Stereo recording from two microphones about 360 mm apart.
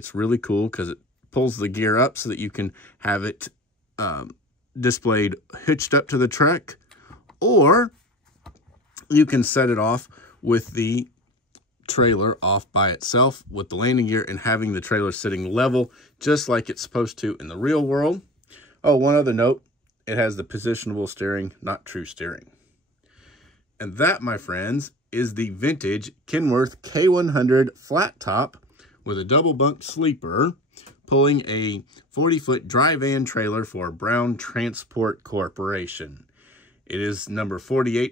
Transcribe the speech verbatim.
It's really cool because it pulls the gear up so that you can have it um, displayed hitched up to the truck, or you can set it off with the trailer off by itself with the landing gear and having the trailer sitting level just like it's supposed to in the real world. Oh, one other note, it has the positionable steering, not true steering. And that, my friends, is the vintage Kenworth K one hundred flat top with a double bunk sleeper pulling a forty foot dry van trailer for Brown Transport Corporation. It is number forty-eight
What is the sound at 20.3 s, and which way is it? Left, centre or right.
Speech, centre.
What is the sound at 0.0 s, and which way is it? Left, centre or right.
Speech, centre.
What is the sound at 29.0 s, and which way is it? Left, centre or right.
Speech, centre.